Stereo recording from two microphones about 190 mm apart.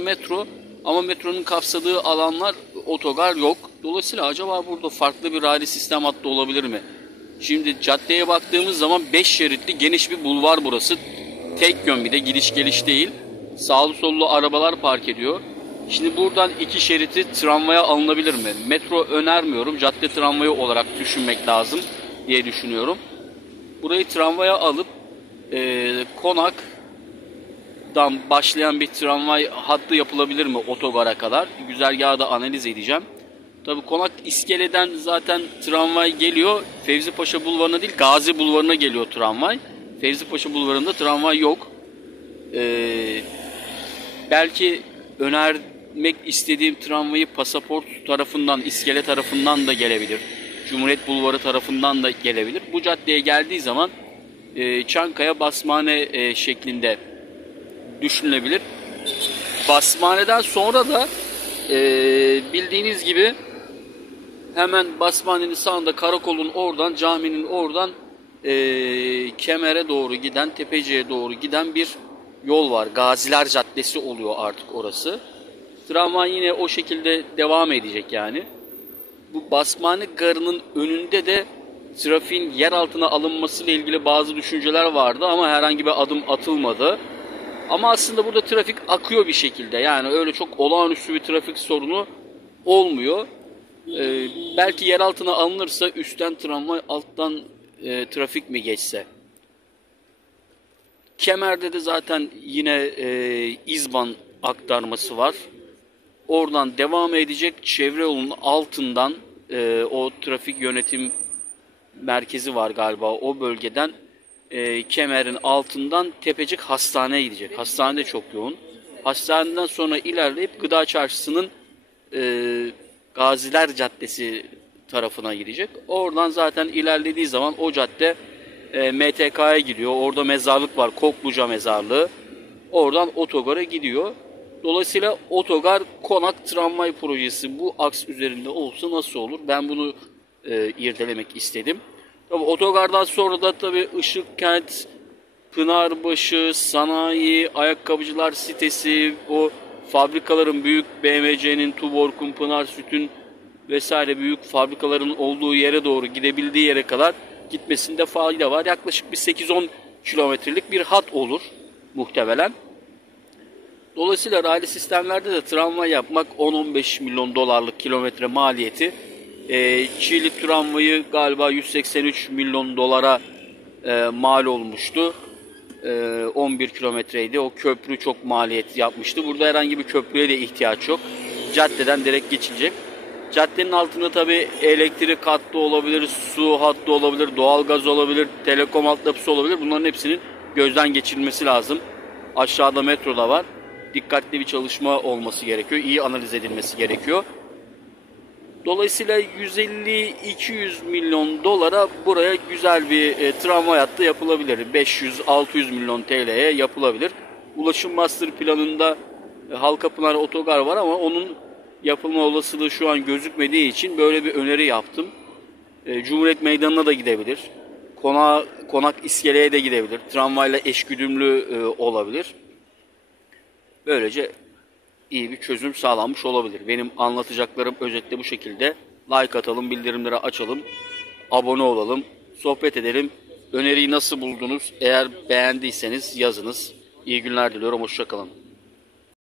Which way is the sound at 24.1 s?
5° right (ahead or behind).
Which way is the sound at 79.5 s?
15° right (ahead or behind).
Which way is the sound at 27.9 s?
10° right (ahead or behind).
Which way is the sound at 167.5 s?
10° right (ahead or behind).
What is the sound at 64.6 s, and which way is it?
A man's voice, 15° right (ahead or behind).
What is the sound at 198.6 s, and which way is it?
Speech, 15° right (ahead or behind).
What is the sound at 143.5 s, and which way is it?
Speech, 15° right (ahead or behind).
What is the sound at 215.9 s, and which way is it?
A man's voice, 15° right (ahead or behind).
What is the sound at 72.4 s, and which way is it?
A man's voice, 15° right (ahead or behind).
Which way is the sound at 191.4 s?
15° right (ahead or behind).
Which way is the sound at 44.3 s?
10° right (ahead or behind).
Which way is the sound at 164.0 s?
15° right (ahead or behind).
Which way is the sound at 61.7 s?
10° right (ahead or behind).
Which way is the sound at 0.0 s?
10° right (ahead or behind).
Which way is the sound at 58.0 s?
10° right (ahead or behind).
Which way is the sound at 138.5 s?
5° left (ahead or behind).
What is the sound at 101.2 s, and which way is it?
A man's voice, 15° right (ahead or behind).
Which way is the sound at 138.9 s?
10° right (ahead or behind).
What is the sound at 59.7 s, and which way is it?
A man's voice, 15° right (ahead or behind).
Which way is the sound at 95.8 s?
15° right (ahead or behind).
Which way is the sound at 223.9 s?
15° right (ahead or behind).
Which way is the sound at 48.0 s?
10° right (ahead or behind).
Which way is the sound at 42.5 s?
5° right (ahead or behind).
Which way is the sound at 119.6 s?
15° right (ahead or behind).